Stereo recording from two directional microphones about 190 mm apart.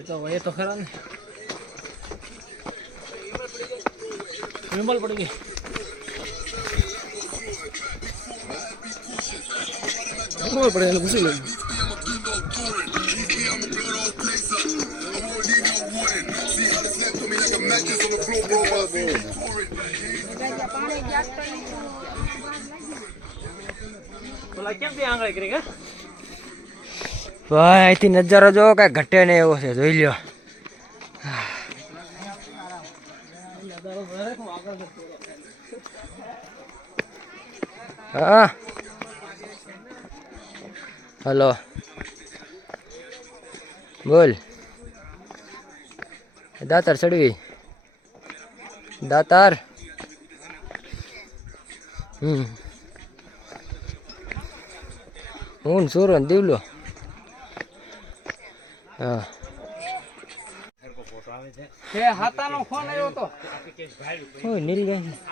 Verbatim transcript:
तो ये तो खरा नहीं विमल पड़ेगी विमल पड़ेगा कुछ नहीं बोला क्या भी आंगळे करेगा भाई અહીંથી નજારો જો કાંઈ ઘટે ને એવો છે જોઈ લ્યો હા હલો બોલ દાતાર ચડવી દાતાર હમ હું સોરો ને દીવલો હા હે હાતાનો ફોન આવ્યો તો ઓય નીલ ગઈ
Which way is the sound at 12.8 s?
10° right (ahead or behind).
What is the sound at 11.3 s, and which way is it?
Music, 15° left (ahead or behind).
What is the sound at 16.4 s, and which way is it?
Music, 30° right (ahead or behind).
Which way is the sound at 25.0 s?
Centre (ahead or behind).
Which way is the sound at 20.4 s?
55° right (ahead or behind).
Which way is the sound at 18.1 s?
45° right (ahead or behind).